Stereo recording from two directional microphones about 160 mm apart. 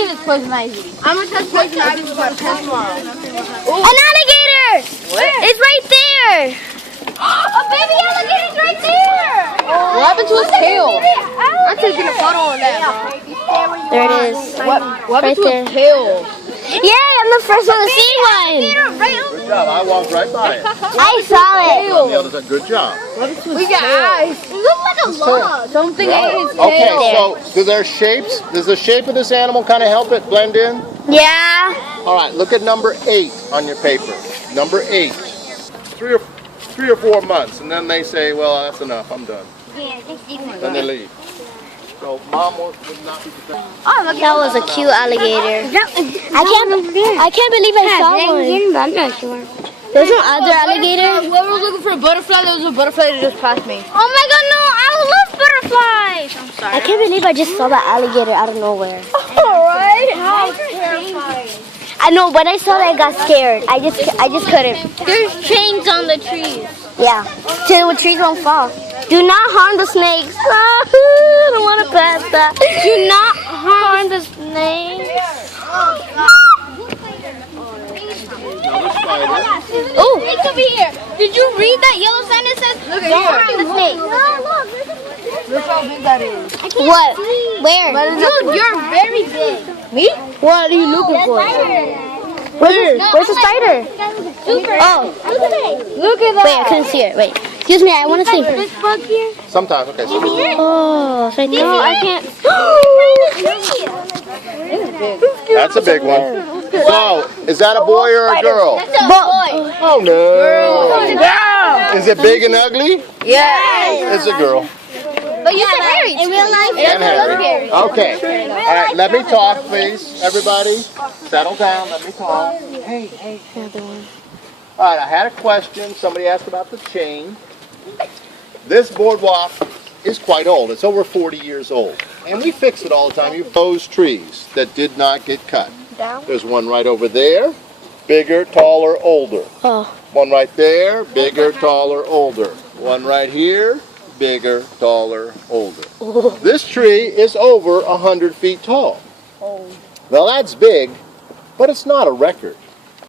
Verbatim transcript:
Close my eyes. I'm gonna touch close my eyes with my pen tomorrow. An alligator! What? It's right there! A baby alligator's right there! Oh. What happened to his tail? I'm taking a photo of that. There it is. What, what happened right to his tail? Yeah, I'm the first one to see one. Good job. I walked right by it. I saw it. Good job. We got eyes. It looks like a log. Something ate his tail. Okay, so do their shapes, does the shape of this animal kind of help it blend in? Yeah. All right, look at number eight on your paper. Number eight. Three or, three or four months, and then they say, well, that's enough. I'm done. Yeah, then they leave. So mom would not be protected. Oh, look, that was a cute alligator. I can't, I can't believe I saw one. I'm not sure. There's no other alligator. Whoever was looking for a butterfly, there was a butterfly that just passed me. Oh my God, no! I love butterflies. I'm sorry. I can't believe I just saw that alligator out of nowhere. All right. How terrifying! I know. When I saw that, I got scared. I just, I just couldn't. There's chains on the trees. Yeah, so the trees won't fall. Do not harm the snakes. Oh, I don't want to pass that. Do not harm the snakes. Oh, snakes over here. Did you read that yellow sign that says look don't harm the snakes? Look how big that is. What? Where? Dude, you're very big. Me? What are you looking for? Where? No, Where's the spider? Super. Oh. Look at it. Look at that. Wait, I couldn't see it. Wait. Excuse me, I want to see. This bug here? Sometimes. Okay. So oh, it's right there. No, I can't. That's a big one. So, is that a boy or a girl? That's a boy. Oh, no. Girl. Is it big and ugly? Yes. It's a girl. But you said Harry. In real life, and Harry. Okay. All right, let me talk, please. Everybody, settle down. Let me talk. Hey, hey, hey. All right, I had a question. Somebody asked about the chain. This boardwalk is quite old. It's over forty years old. And we fix it all the time. You those trees that did not get cut. There's one right over there. Bigger, taller, older. Oh. One right there. Bigger, taller, older. One right here. Bigger, taller, older. Oh. This tree is over a hundred feet tall. Oh. Well, that's big, but it's not a record.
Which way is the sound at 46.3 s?
25° right (ahead or behind).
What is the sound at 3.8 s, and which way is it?
Speech, 25° right (ahead or behind).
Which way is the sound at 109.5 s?
30° right (ahead or behind).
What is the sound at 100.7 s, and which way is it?
Speech, 5° right (ahead or behind).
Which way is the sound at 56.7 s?
15° left (ahead or behind).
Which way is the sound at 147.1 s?
30° right (ahead or behind).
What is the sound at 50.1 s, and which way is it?
A woman's voice, 35° right (ahead or behind).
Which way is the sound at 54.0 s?
Centre (ahead or behind).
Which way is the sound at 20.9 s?
25° right (ahead or behind).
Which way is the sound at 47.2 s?
35° right (ahead or behind).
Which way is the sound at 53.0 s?
15° right (ahead or behind).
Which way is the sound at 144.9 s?
25° right (ahead or behind).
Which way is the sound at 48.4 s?
10° right (ahead or behind).